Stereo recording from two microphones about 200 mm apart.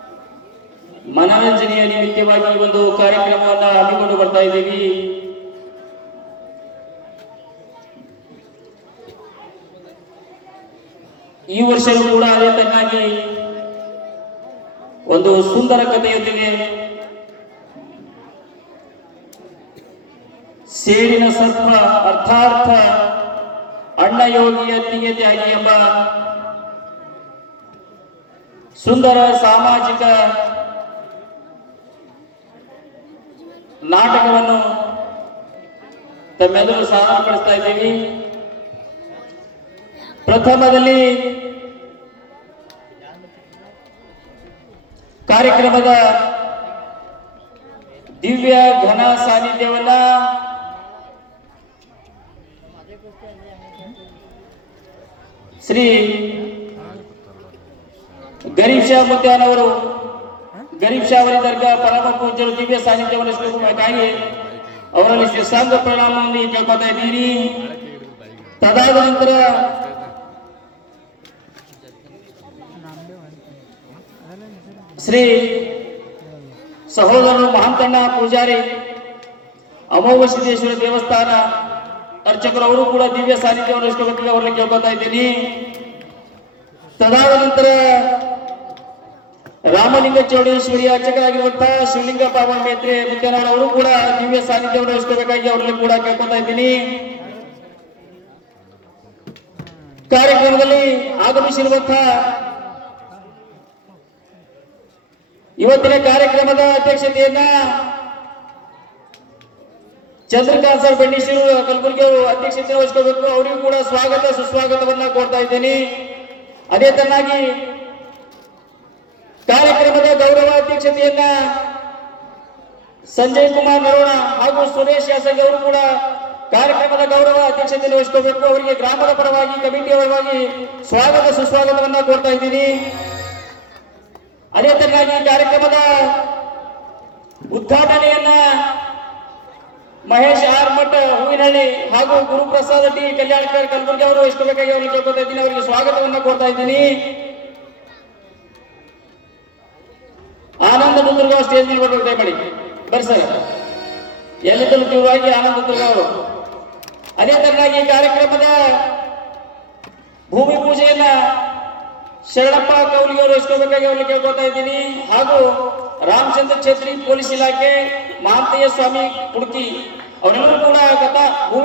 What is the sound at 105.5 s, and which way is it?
A man's voice, 45° left (ahead or behind).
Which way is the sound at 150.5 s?
45° left (ahead or behind).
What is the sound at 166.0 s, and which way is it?
A man's voice, 45° left (ahead or behind).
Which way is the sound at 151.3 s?
40° left (ahead or behind).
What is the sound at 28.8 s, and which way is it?
A man's voice, 45° left (ahead or behind).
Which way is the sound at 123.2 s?
45° left (ahead or behind).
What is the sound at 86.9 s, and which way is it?
A man's voice, 45° left (ahead or behind).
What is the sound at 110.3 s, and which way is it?
A man's voice, 45° left (ahead or behind).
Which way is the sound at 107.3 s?
45° left (ahead or behind).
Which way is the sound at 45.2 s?
45° left (ahead or behind).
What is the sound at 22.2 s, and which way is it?
Speech, 45° left (ahead or behind).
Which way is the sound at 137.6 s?
45° left (ahead or behind).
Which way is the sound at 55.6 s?
45° left (ahead or behind).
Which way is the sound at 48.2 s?
45° left (ahead or behind).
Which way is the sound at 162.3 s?
45° left (ahead or behind).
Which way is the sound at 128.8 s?
45° left (ahead or behind).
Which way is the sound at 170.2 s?
40° left (ahead or behind).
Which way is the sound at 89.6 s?
45° left (ahead or behind).